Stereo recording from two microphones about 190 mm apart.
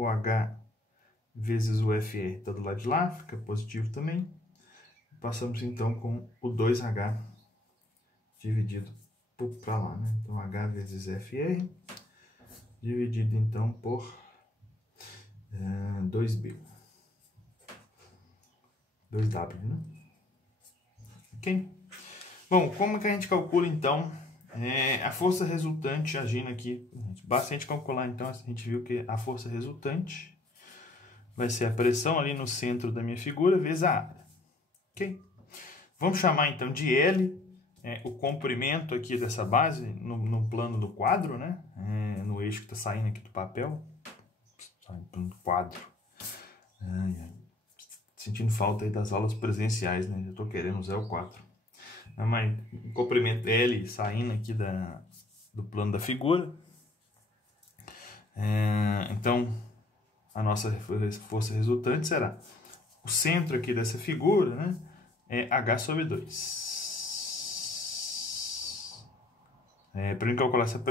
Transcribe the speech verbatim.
o H vezes o F R está do lado de lá, fica positivo também. Passamos então com o dois H dividido para lá, né? Então, H vezes F R dividido então por é, dois B. dois W, né? Ok? Bom, como que a gente calcula então é, a força resultante agindo aqui? Basta a gente calcular então, a gente viu que a força resultante vai ser a pressão ali no centro da minha figura vezes a área. Ok? Vamos chamar então de L é, o comprimento aqui dessa base no, no plano do quadro, né? É, no eixo que está saindo aqui do papel. Saindo do quadro. Ai, ai. Sentindo falta aí das aulas presenciais, né? Já estou querendo usar o quatro. Mas o comprimento L saindo aqui da, do plano da figura. É, então, a nossa força resultante será o centro aqui dessa figura, né? É H sobre dois. É, para calcular essa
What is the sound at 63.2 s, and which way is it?
Speech, 50° left (ahead or behind).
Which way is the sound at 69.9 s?
45° left (ahead or behind).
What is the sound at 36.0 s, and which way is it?
Speech, 45° left (ahead or behind).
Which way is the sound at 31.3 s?
40° left (ahead or behind).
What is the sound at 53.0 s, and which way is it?
Speech, 45° left (ahead or behind).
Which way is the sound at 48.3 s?
50° left (ahead or behind).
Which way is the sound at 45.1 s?
40° left (ahead or behind).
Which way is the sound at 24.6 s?
40° left (ahead or behind).